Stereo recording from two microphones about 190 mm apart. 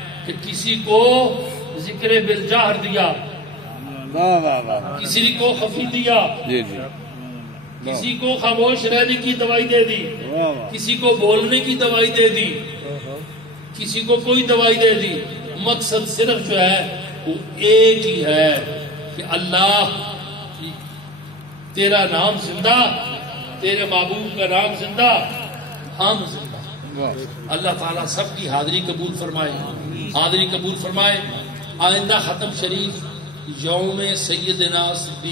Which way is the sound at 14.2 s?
25° right (ahead or behind).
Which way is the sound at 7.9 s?
25° right (ahead or behind).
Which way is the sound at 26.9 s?
50° right (ahead or behind).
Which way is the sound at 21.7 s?
25° right (ahead or behind).